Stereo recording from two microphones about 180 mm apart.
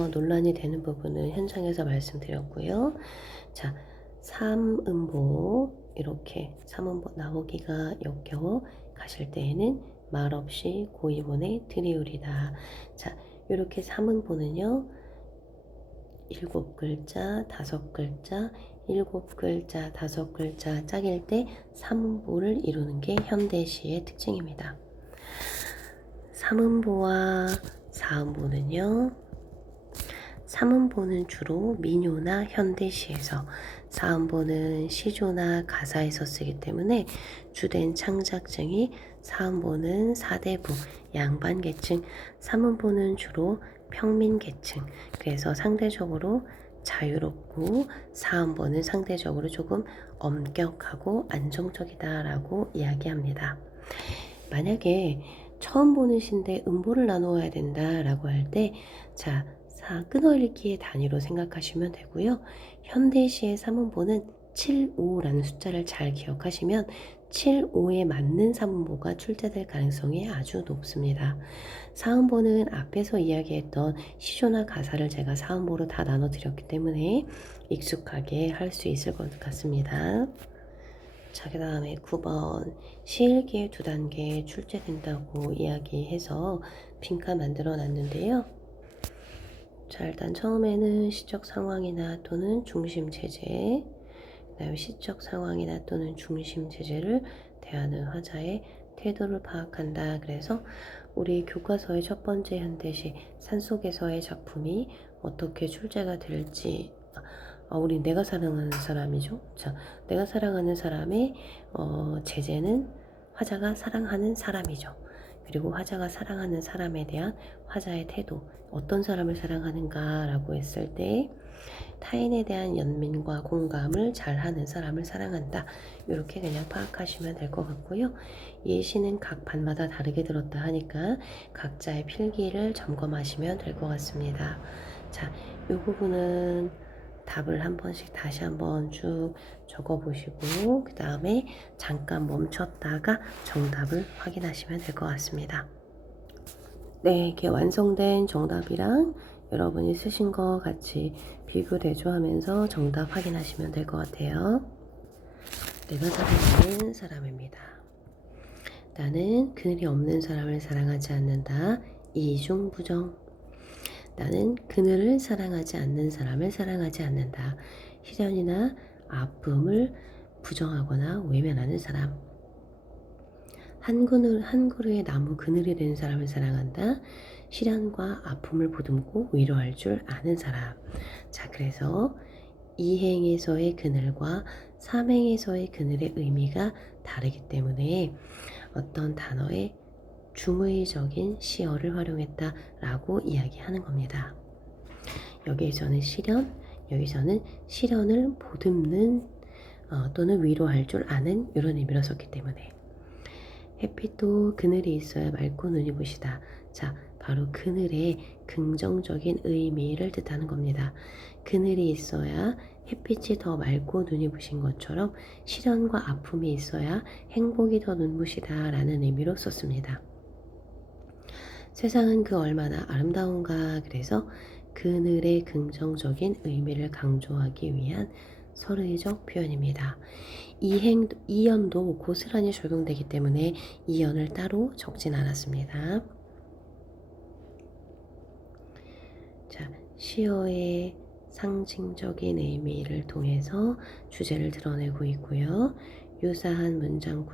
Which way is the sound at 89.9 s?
5° right (ahead or behind).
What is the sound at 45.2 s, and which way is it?
A woman's voice, centre (ahead or behind).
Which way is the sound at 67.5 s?
Centre (ahead or behind).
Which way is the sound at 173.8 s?
Centre (ahead or behind).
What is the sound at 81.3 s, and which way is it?
Speech, centre (ahead or behind).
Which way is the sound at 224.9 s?
Centre (ahead or behind).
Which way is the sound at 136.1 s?
Centre (ahead or behind).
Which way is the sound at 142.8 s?
10° left (ahead or behind).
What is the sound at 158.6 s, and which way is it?
A woman's voice, centre (ahead or behind).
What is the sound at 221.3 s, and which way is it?
Speech, centre (ahead or behind).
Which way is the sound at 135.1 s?
Centre (ahead or behind).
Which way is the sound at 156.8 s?
5° left (ahead or behind).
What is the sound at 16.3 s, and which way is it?
A woman's voice, centre (ahead or behind).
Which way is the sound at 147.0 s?
10° right (ahead or behind).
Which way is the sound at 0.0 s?
Centre (ahead or behind).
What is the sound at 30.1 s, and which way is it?
Whispering, centre (ahead or behind).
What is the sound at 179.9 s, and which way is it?
Speech, 5° left (ahead or behind).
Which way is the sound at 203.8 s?
5° left (ahead or behind).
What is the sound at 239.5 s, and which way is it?
Speech, 5° left (ahead or behind).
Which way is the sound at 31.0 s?
Centre (ahead or behind).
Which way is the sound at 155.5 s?
70° right (ahead or behind).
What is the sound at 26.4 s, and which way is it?
Speech, centre (ahead or behind).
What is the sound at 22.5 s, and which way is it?
Speech, 5° left (ahead or behind).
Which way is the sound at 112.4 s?
5° right (ahead or behind).